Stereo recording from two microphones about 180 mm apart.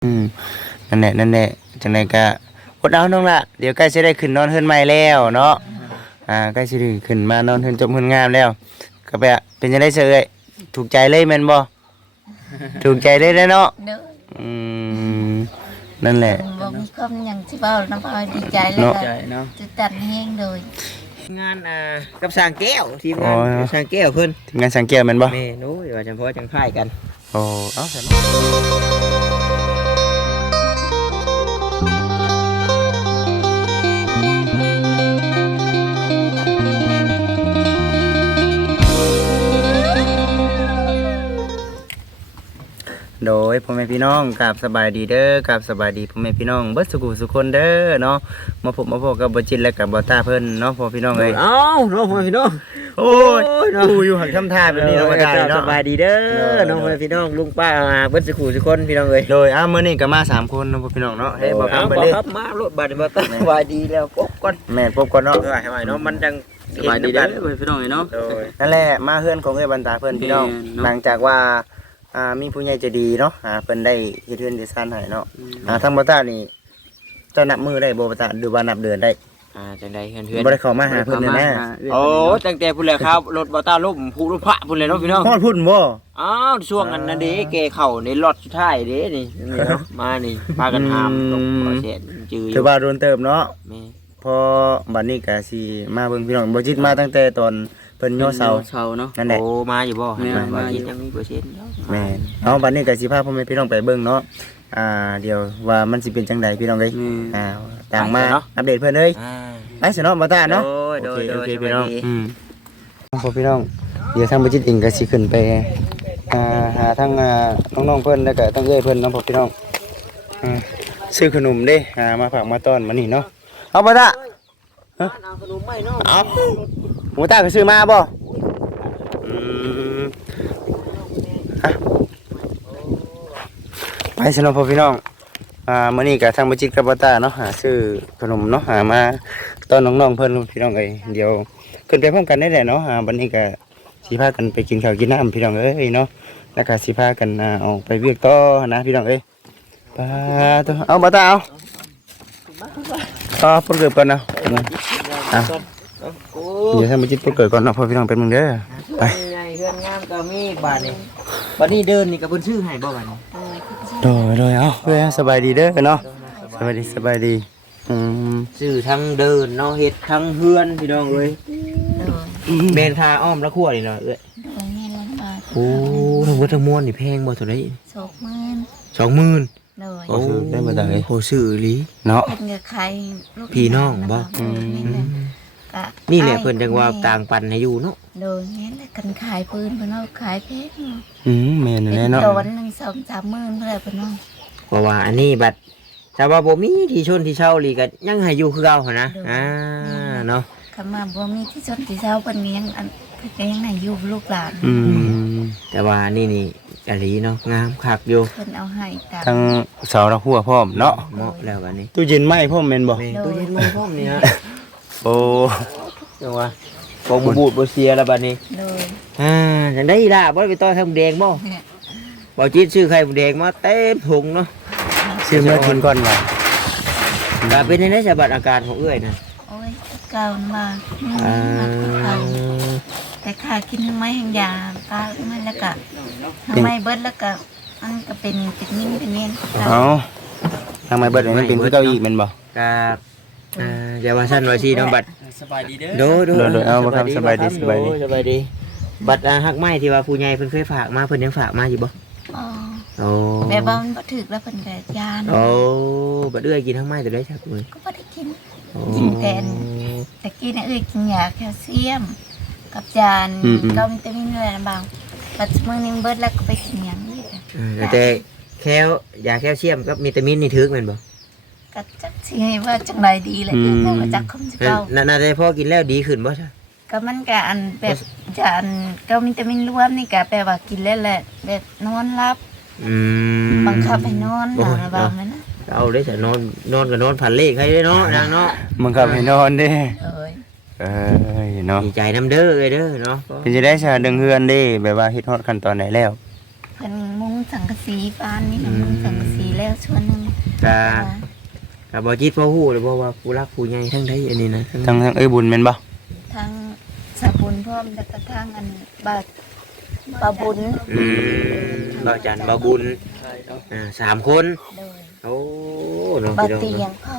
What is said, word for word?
อืมนั่นแหละนั่นแหละจังได๋ก็อดเอาน้องละเดี๋ยวใกล้สิได้ขึ้นนอนเฮือนใหม่แล้วเนาะอ่าใกล้สิได้ขึ้นมานอนเฮือนจบเฮือนงามแล้วก็แบบเป็นจังได๋เซยถูกใจเลยแม่นบ่ถูกใจเลยเนาะอืมนั่นแหละบ่มีคำหยังสิเว้าน้ำอ้อยดีใจแล้วเนาะจะตัดแฮงเลยงานอ่ากับสร้างแก้วทีมงานสร้างแก้วเพิ่นทีมงานสร้างแก้วแม่นบ่แม่นู้ยว่าจังพอจังพายกันโอ้เอ้าซั่นโดยพ่อแม่พี่น้องกับสบายดีเด้อกับสบายดีพ่อแม่พี่น้องเบิดสุขุสุคนเด้อเนาะมาพบมาพบกับบ่จิตและกับบ่ตาเพิ่นเนาะพ่อพี่น้องเอ้ยเอ้าเนาะพ่อพี่น้องโอ้ยกูอยู่หันคำท่าแบบนี้เนาะบ่ตาเนาะสบายดีเด้อน้องพ่อพี่น้องลุงป้าเบิดสุขุสุคนพี่น้องเอ้ยโดยอ้ามื้อนี้ก็มาสามคนเนาะพ่อพี่น้องเนาะเฮ้บ่ครับบ่ครับมารถบัดบ่ตาสบายดีแล้วปบก่อนแม่ปบก่อนเนาะให้ไว้เนาะมันจังสบายดีเด้อพี่น้องเนาะโดยนั่นแหละมาเฮือนของเอ้ยบรรดาเพิ่นพี่น้องหลังจากว่าอ่ามีผู้ใหญ่ใจดีเนาะอ่าเพิ่นได้เฮ็ดเรือนได้ซ่านให้เนาะอ่าทางบ่ตานี่เจ้านับมือได้บ่บ่ตาดูว่านับเดือนได้อ่าจังได๋เฮือนเฮือนบ่ได้เข้ามาหาเพิ่นแน่โอ้ตั้งแต่พุ่นแหละครับรถบ่ตาล้มผู้รถพระพุ่นเลยเนาะพี่น้องฮอดพุ่นบ่อ้าวช่วงนั้นน่ะเด้แกเข้าในรถสุดท้ายเด้นี่เนาะมานี่พากันหามลงบ่เสร็จจื้อถือว่าโดนเติมเนาะแม่พอบัดนี้ก็สิมาเบิ่งพี่น้องบ่จิตมาตั้งแต่ตอนเพิ่นโยเสาเสาเนาะนั่นแหละโอ้มาอยู่บ่มามายังมีเปอร์เซ็นต์แม่นเอาบัดนี้ก็สิพาพ่อแม่พี่น้องไปเบิ่งเนาะอ่าเดี๋ยวว่ามันสิเป็นจังไดพี่น้องเอ้ยอ่าต่างมาอัปเดตเพิ่นเอ้ยไปสิเนาะบ่ตาเนาะโอเคโอเคพี่น้องอืมพ่อพี่น้องเดี๋ยวทางบ่จิตเองก็สิขึ้นไปอ่าหาทางอ่าน้องๆเพิ่นแล้วก็ทางเอ้ยเพิ่นเนาะพ่อพี่น้องอือซื้อขนมเด้อ่ามาฝากมาต้อนมานี่เนาะเอาบ่ตาฮะเอาขนมใหม่เนาะเอาหมูตาไปซื้อมาบ่อืมฮะไปสำหรับพ่อพี่น้องอ่ามื้อนี้ก็ทางบ่จิตกับบ่ตาเนาะหาซื้อขนมเนาะหามาต้อนน้องๆเพิ่นพี่น้องเอ้ยเดี๋ยวขึ้นไปพร้อมกันได้แหละเนาะอ่าบัดนี้ก็สิพากันไปกินข้าวกินน้ำพี่น้องเอ้ยเนาะแล้วก็สิพากันอ่าออกไปเวียกต่อนะพี่น้องเอ้ยไปตัวเอาบ่ตาเอาต่อเพิ่นเกิดก่อนนะอ่ะเดี๋ยวทำมาจิตเกิดก่อนเนาะพ่อพี่น้องเป็นมึงเด้อไปใหญ่เฮือนงามก็มีบาดนี่บัดนี้เดินนี่ก็เพิ่นชื่อให้บ่บัดนี้โดยโดยเอาเอ้ยสบายดีเด้อเนาะ สบายดีสบายดีอืมซื้อทั้งเดินเนาะเฮ็ดทั้งเฮือนพี่น้องเอ้ยแม่นทาอ้อมละขั้วนี่เนาะเอ้ยโอ้ทั้งหมดทั้งมวลนี่แพงบ่เท่าใดสองหมื่น สองหมื่นโอ้ได้บ่ได้โหซื้ออีหลีเนาะเงินใครพี่น้องบ่นี่แหละเพิ่นจังว่าต่างปันให้อยู่เนาะโดยแม่นแล้วกันขายปืนเพิ่นเอาขายแพงเนาะอืมแม่นแน่เนาะตัวนึง สองถึงสามหมื่นเพิ่นได้เพิ่นเนาะเพราะว่าอันนี้บัดถ้าว่าบ่มีที่ชนที่เช่าลีก็ยังให้อยู่คือเก่าหั่นนะอ่าเนาะคำว่าบ่มีที่ชนที่เช่าเพิ่นมียังอันเพิ่นยังให้อยู่ลูกหลานอืมแต่ว่านี่นี่อลีเนาะงามคักอยู่เพิ่นเอาให้ทั้งเสาละหัวพร้อมเนาะเหมาะแล้วบัดนี้ตู้เย็นไม้พร้อมแม่นบ่ตู้เย็นไม้พร้อมนี่ฮะโอ้จังว่าบ่บูดบ่เสียแล้วบัดนี้เลยอ่าจังได๋ล่ะบ่ไปต่อทำแดงบ่บ่จิตซื้อไข่แดงมาเต็มถุงเนาะซื้อมากินก่อนว่ะก็เป็นในสบัดอาการของเอื้อยน่ะโอ้ยเก่ามาอ่าแต่ขากินไม้แห่งยาตาไม่แล้วก็ทำไมเบิดแล้วก็มันก็เป็นเป็นนิ่งเป็นเนียนเอ้าทำไมเบิดมันเป็นคือเก่าอีกแม่นบ่ครับอ่าอย่าว่าซั่นว่าซี่เนาะบัดสบายดีเด้อโดโดเอาบ่ครับสบายดีสบายดีสบายดีบัดฮักไม้ที่ว่าผู้ใหญ่เพิ่นเคยฝากมาเพิ่นยังฝากมาอยู่บ่อ๋อโอ้แบบว่ามันบ่ถึกแล้วเพิ่นก็ยานโอ้บัดเอื้อยกินฮักไม้ตัวใดจักมื้อก็บ่ได้กินกินแต่แต่กี้น่ะเอื้อยกินยาแคลเซียมกับจานก็วิตามินอะไรบางปัจจุบันนี้เบิดแล้วก็ไปกินหยังนี่ค่ะแต่แคลยาแคลเซียมกับวิตามินนี่ถึกแม่นบ่ก็จักสิให้ว่าจังไดดีแหละแต่ว่าจักคงสิเก่าน่าได้พอกินแล้วดีขึ้นบ่ซะก็มันก็อันแบบจานก็วิตามินรวมนี่ก็แปลว่ากินแล้วแหละแบบนอนหลับอืมบังคับให้นอนน่ะว่าแม่นนะเอาได้แต่นอนนอนก็นอนผ่านเลขให้ได้เนาะนางเนาะบังคับให้นอนเด้เอ้ยเอ้ยเนาะดีใจนำเด้อเอ้ยเด้อเนาะเป็นจะได้ซะดึงเฮือนเด้แบบว่าเฮ็ดฮอดขั้นตอนไหนแล้วเพิ่นมุงสังกะสีปานนี่มุงสังกะสีแล้วส่วนนึงก็ก็บ่จิตพอฮู้เลยบ่ว่าผู้รักผู้ใหญ่ทั้งใดอันนี้นะทั้งทั้งเอ้ยบุญแม่นบ่ทั้งสะบุญพร้อมแล้วก็ทั้งอันบาบาบุญอืมบ่จันบาบุญอ่าสามคนโอ้เนาะพี่น้อง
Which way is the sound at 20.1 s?
20° left (ahead or behind).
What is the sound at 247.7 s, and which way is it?
Speech, 40° right (ahead or behind).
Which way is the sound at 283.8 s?
15° left (ahead or behind).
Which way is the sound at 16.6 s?
20° left (ahead or behind).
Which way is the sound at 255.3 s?
65° right (ahead or behind).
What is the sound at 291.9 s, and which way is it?
A man's voice, 65° right (ahead or behind).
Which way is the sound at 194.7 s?
65° right (ahead or behind).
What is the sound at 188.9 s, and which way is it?
Speech, 15° left (ahead or behind).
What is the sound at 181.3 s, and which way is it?
Speech, 65° right (ahead or behind).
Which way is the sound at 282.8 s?
70° right (ahead or behind).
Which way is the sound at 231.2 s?
60° right (ahead or behind).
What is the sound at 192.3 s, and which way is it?
Speech, 15° left (ahead or behind).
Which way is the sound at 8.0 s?
5° right (ahead or behind).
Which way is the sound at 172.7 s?
55° right (ahead or behind).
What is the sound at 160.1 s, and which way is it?
Speech, 25° left (ahead or behind).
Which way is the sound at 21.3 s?
75° left (ahead or behind).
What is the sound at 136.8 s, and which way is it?
Speech, 20° left (ahead or behind).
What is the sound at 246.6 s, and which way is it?
Speech, 20° right (ahead or behind).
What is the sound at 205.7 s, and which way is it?
Speech, 65° right (ahead or behind).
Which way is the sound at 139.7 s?
30° left (ahead or behind).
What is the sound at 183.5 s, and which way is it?
Speech, 65° right (ahead or behind).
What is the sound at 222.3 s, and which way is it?
Speech, 60° right (ahead or behind).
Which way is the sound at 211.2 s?
70° right (ahead or behind).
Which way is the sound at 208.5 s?
10° left (ahead or behind).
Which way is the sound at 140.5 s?
55° left (ahead or behind).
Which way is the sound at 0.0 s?
20° right (ahead or behind).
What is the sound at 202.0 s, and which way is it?
Speech, 15° left (ahead or behind).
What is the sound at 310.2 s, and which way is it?
Speech, 15° left (ahead or behind).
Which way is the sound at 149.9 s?
45° left (ahead or behind).